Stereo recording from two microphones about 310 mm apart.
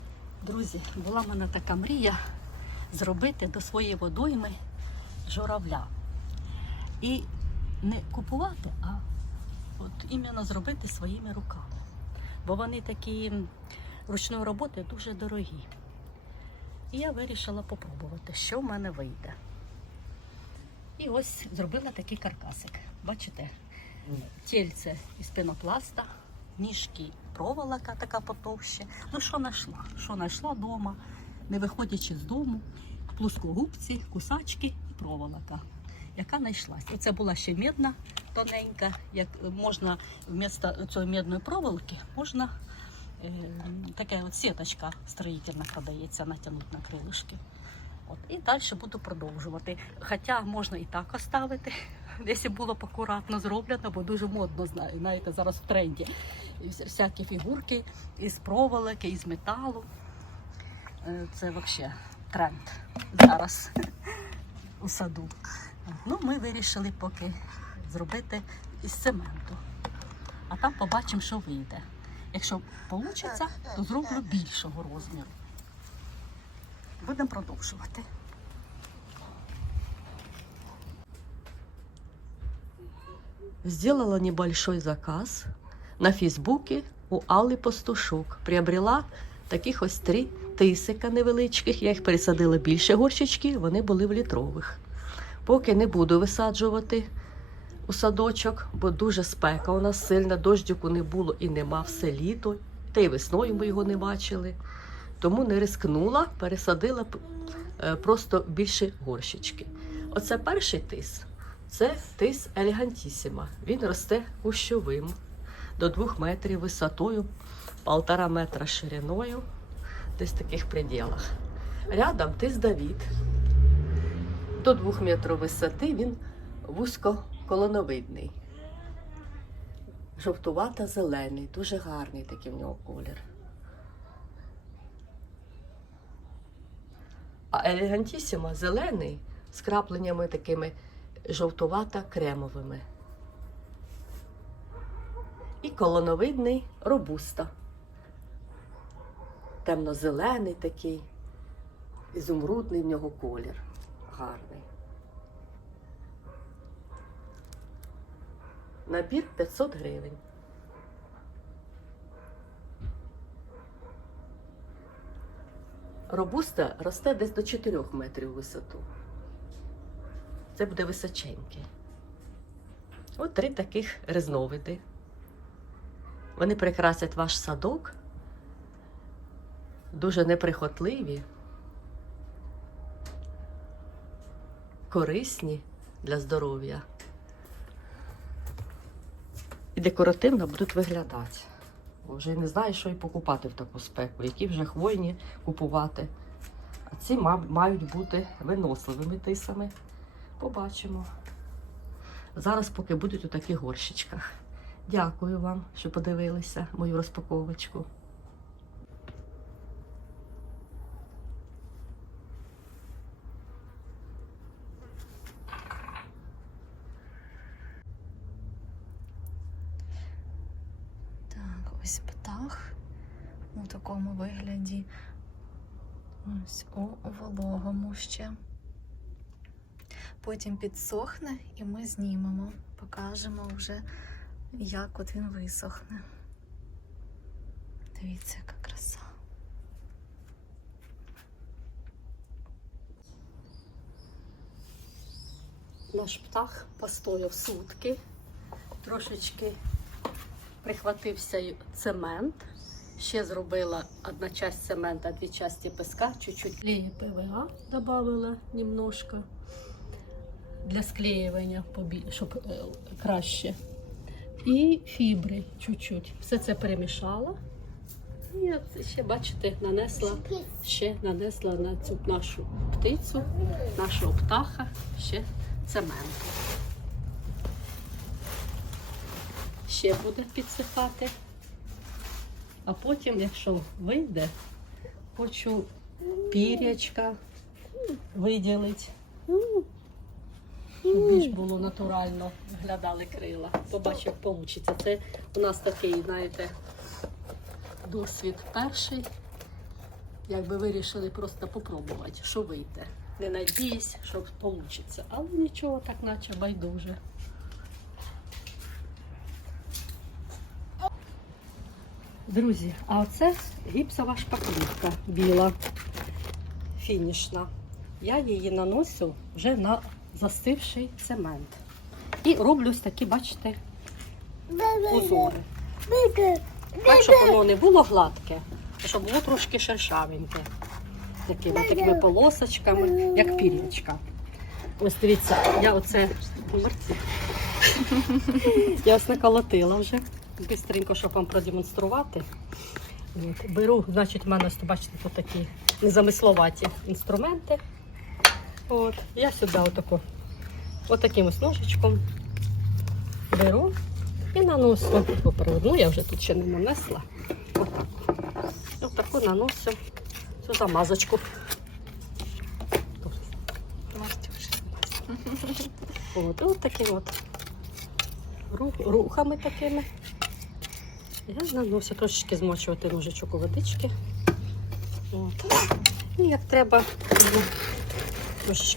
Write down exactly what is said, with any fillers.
Друзі, була в мене така мрія зробити до своєї водойми журавля. І не купувати, а от іменно зробити своїми руками. Бо вони такі ручної роботи дуже дорогі. І я вирішила попробувати, що в мене вийде. І ось зробила такий каркасик. Бачите, тільце із пенопласта, ніжки проволока така потовще. Ну що знайшла? Що знайшла вдома, не виходячи з дому, плоскогубці, кусачки і проволока, яка знайшлась. Оце була ще медна, тоненька, як можна вмісто цієї медної проволоки, можна е, така от сіточка строїтельна продається, натягнути на крилишки. От, і далі буду продовжувати. Хоча можна і так оставити, якщо було б акуратно зроблено, бо дуже модно, знаєте, зараз в тренді. Всякі фігурки із проволоки, із металу. Це взагалі тренд зараз у саду. Ну, ми вирішили поки зробити із цементу. А там побачимо, що вийде. Якщо вийде, то зроблю більшого розміру. Будемо продовжувати. Сделала небольшой заказ на Фейсбуке у Алли Пастушок. Приобрела таких ось три тисика невеличких. Я їх пересадила більше горщички, вони були в літрових. Поки не буду висаджувати у садочок, бо дуже спека у нас сильна, дощику не було і нема все літо. Та й весною ми його не бачили. Тому не рискнула, пересадила просто більше горщички. Оце перший тис. Це тис елегантісіма. Він росте кущовим до двох метрів висотою, півтора метра шириною, десь в таких пределах. Рядом тис Давід. До двох метрів висоти, він вузькоколоновидний. Жовтувато-зелений, дуже гарний такий в нього колір. А елегантісіма зелений з крапленнями такими жовтувато-кремовими. І колоновидний робуста. Темно-зелений такий, ізумрудний в нього колір. Гарний. Набір п'ятсот гривень. Робуста росте десь до чотирьох метрів у висоту. Це буде височенький. От три таких різновиди. Вони прикрасять ваш садок. Дуже неприхотливі, корисні для здоров'я. І декоративно будуть виглядати. Бо вже не знаю, що і покупати в таку спеку, які вже хвойні купувати. А ці мають бути виносливими тисами. Побачимо. Зараз поки будуть у таких горщичках. Дякую вам, що подивилися мою розпаковочку. Так, ось птах у такому вигляді. Ось у вологому ще. Потім підсохне і ми знімемо, покажемо вже, як от він висохне. Дивіться, яка краса. Наш птах постояв сутки, трошечки прихватився цемент. Ще зробила одна часть цемента, дві часті песка, чуть-чуть клею ПВА добавила немножко для склеювання, щоб краще. І фібри чуть-чуть. Все це перемішала. І от ще, бачите, нанесла, ще нанесла на цю нашу птицю, нашого птаха, ще цементу. Ще буде підсихати. А потім, якщо вийде, хочу пір'ячка виділити, щоб більш було натурально виглядали крила. Побачив, як вийде. Це у нас такий, знаєте, досвід перший. Якби вирішили просто попробувати, що вийде. Не надіюсь, що вийде. Але нічого, так наче байдуже. Друзі, а оце гіпсова шпаклівка біла, фінішна. Я її наносю вже на застивший цемент. І роблю ось такі, бачите, узори. Так, щоб воно не було гладке, а щоб було трошки шершавеньке. Такими, такими полосочками, як пір'ячка. Ось дивіться, я оце я ось наколотила вже. Бистренько, щоб вам продемонструвати. От, беру, значить, в мене, бачите, тут такі незамисловаті інструменти. От, я сюди отако, отаким ось ножичком беру і наношу. Ну, я вже тут ще не нанесла. Отак. Отаку наношу цю замазочку. От, от таким от рухами такими. Я наношу, трошечки змочувати ножичок у водички. От. І як треба, трошечки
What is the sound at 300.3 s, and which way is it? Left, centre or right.
A woman's voice, centre.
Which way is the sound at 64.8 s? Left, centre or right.
Centre.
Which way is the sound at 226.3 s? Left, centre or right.
Centre.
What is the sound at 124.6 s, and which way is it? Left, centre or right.
A woman's voice, centre.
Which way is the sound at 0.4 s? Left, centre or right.
Centre.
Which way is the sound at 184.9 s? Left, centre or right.
Centre.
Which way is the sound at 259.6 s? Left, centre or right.
Centre.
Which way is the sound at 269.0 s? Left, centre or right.
Centre.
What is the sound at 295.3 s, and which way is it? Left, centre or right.
A woman's voice, centre.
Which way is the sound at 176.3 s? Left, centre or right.
Centre.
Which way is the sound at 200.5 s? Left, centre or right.
Centre.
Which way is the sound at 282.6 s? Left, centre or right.
Centre.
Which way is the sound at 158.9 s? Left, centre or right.
Centre.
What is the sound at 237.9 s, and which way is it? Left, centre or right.
Whispering, centre.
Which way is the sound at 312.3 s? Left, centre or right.
Left.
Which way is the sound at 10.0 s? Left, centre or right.
Centre.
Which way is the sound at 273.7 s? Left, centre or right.
Centre.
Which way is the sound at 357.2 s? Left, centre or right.
Centre.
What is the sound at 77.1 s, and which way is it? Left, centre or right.
Speech, centre.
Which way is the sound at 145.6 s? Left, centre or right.
Centre.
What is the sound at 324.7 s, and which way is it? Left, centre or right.
A child's voice, centre.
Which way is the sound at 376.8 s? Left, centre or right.
Centre.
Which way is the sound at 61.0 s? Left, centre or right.
Centre.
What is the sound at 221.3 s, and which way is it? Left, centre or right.
Whispering, centre.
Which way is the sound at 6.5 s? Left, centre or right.
Left.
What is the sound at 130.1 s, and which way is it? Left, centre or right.
A woman's voice, centre.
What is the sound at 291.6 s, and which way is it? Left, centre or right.
A woman's voice, centre.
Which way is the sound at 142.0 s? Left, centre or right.
Centre.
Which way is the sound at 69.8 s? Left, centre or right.
Centre.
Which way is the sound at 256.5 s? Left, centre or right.
Centre.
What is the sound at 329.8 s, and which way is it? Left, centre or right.
Dog, centre.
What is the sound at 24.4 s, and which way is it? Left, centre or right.
Speech, left.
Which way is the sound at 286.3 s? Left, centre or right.
Centre.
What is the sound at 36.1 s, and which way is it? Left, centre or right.
Speech, left.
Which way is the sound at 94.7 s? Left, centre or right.
Centre.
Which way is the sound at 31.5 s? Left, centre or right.
Centre.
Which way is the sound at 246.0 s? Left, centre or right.
Centre.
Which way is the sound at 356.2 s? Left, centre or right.
Left.